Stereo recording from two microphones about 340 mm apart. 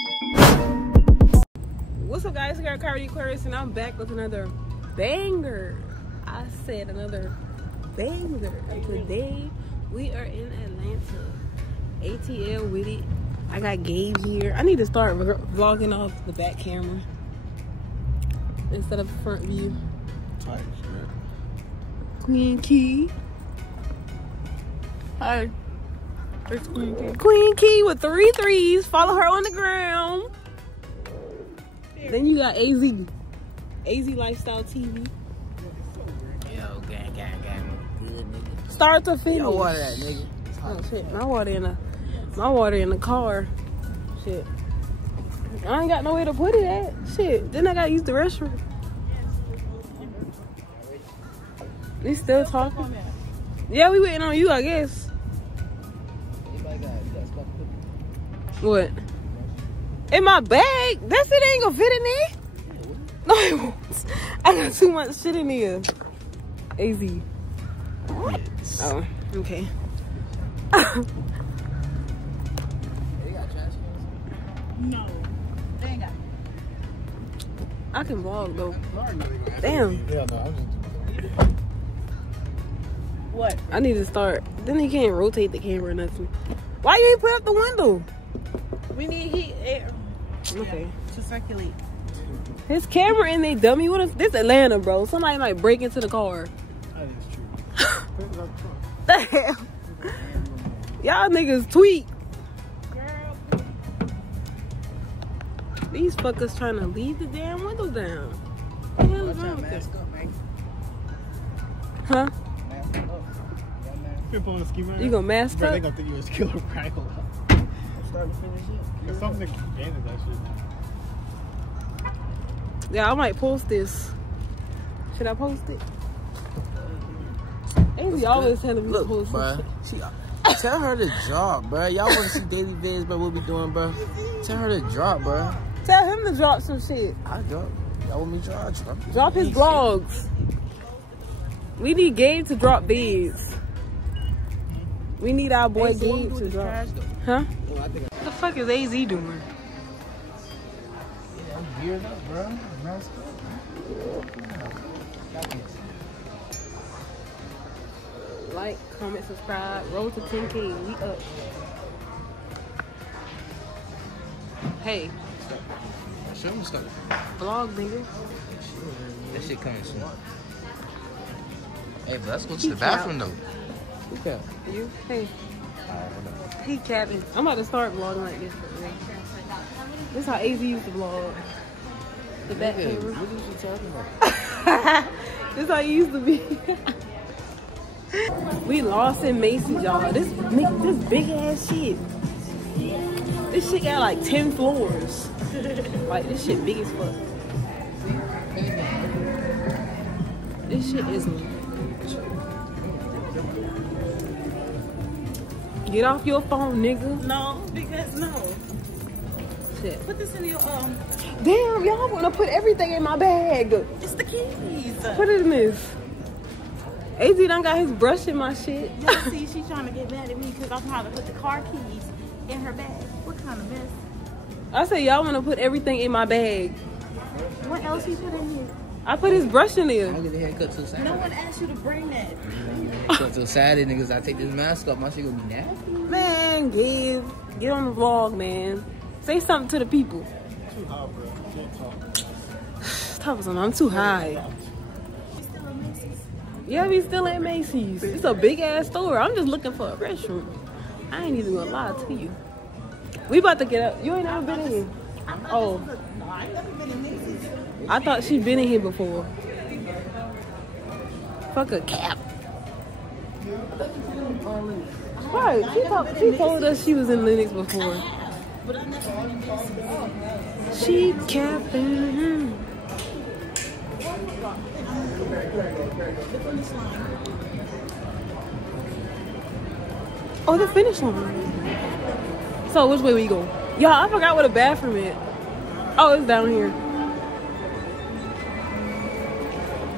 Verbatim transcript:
What's up, guys? I got Kyrie Aquarius, and I'm back with another banger. I said another banger. Today we are in Atlanta. A T L with it. I got Gabe here. I need to start vlogging off the back camera instead of front view. Tight, Queen Key. Hi. There's Queen Key. Queen Key with three threes. Follow her on the ground. Then you got A Z. A Z Lifestyle T V. Yo, gang, gang, gang. Good, nigga. Start to finish. Yo, water that, nigga. Oh, shit. My water in the, my water in the car. Shit. I ain't got nowhere to put it at. Shit. Then I gotta use the restroom. We still talking? Yeah, we waiting on you, I guess. What? In my bag? That shit ain't gonna fit in there? No, it won't. I got too much shit in here. A Z. Yes. Oh, okay. No. They ain't got it. I can vlog though. Damn. Yeah, no, I'm just... What? I need to start. Then you can't rotate the camera or nothing. Why you ain't put up the window? We need heat air. Okay. Yeah, to circulate. His camera in there, dummy. What if this Atlanta, bro? Somebody might break into the car. That is true. The hell? Y'all niggas tweet. Girl. These fuckers trying to leave the damn window down. What the hell is wrong with that? Huh? You gonna mask bro, up? They gonna think you was killer practical. I'm starting to finish it. Cause something gained that shit. Yeah, I might post this. Should I post it? Amy always telling me to post it. She, tell her to drop, bro. Y'all wanna see daily vids, bro? What we doing, bro? Tell her to drop, bro. Tell him to drop some shit. I drop. Y'all want me to drop? Drop, drop his vlogs. We need Gabe to drop vids. We need our boy hey, Gabe to drop. Trash, huh? Oh, I think I... What the fuck is A Z doing? Yeah, I'm geared up, bro. Nice stuff, man. Like, comment, subscribe. Roll to ten K. We up. Hey. Show me stuff. Vlog, nigga. That shit coming soon. Hey, but let's go to the bathroom, though. Who cap? You? Hey. Uh, he capping. I'm about to start vlogging like this. This is how A Z used to vlog. The back camera. What is you talking about? This is how you used to be. We lost in Macy's, y'all. This this big ass shit. This shit got like ten floors. Like, this shit big as fuck. This shit is get off your phone, nigga. No, because no. Shit. Put this in your um. Damn, y'all wanna put everything in my bag. It's the keys. Put it in this. A Z done got his brush in my shit. Y'all see, she's trying to get mad at me because I'm trying to put the car keys in her bag. What kind of mess? I said y'all wanna put everything in my bag. What else he put in here? I put his brush in there. I'll get the haircut to the side. No one asked you to bring that. Cut to the side, niggas. I take this mask off, my shit gonna be nasty. Man, Gabe, get on the vlog, man. Say something to the people. Too high, bro. Can't talk. Talk about something. I'm too high. You still at Macy's? Yeah, we still at Macy's. It's a big ass store. I'm just looking for a restroom. I ain't even gonna lie to you. We about to get up. You ain't never been in here. Oh. No, I ain't never been in Macy's. I thought she'd been in here before. Fuck a cap. Right, she, talk, she told us she was in Lenox before. She capping. Oh, the finish line. So which way we go? Y'all, I forgot where the bathroom is. Oh, it's down here.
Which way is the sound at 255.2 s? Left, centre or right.
Centre.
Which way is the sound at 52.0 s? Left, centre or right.
Centre.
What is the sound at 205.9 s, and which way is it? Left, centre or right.
A woman's voice, centre.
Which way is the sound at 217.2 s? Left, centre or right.
Centre.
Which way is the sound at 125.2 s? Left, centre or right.
Centre.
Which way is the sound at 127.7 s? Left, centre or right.
Centre.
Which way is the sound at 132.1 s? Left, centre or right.
Centre.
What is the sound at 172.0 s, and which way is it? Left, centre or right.
Speech, centre.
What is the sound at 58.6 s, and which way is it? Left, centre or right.
Speech, centre.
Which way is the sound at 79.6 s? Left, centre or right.
Centre.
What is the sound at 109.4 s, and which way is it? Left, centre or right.
Speech, left.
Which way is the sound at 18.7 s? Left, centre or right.
Centre.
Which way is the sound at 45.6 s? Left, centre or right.
Centre.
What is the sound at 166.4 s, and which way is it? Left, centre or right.
Speech, left.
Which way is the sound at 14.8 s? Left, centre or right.
Centre.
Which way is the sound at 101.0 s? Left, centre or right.
Centre.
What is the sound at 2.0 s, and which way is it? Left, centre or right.
Speech, centre.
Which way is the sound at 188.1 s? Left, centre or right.
Centre.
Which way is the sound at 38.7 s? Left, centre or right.
Centre.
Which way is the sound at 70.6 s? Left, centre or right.
Centre.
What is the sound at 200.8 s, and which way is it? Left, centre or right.
A woman's voice, centre.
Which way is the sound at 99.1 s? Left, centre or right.
Centre.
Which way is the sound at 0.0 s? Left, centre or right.
Centre.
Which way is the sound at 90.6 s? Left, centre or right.
Right.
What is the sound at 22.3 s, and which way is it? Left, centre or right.
Speech, left.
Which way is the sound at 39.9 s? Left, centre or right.
Centre.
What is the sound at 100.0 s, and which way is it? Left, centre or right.
Music, centre.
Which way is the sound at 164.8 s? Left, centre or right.
Centre.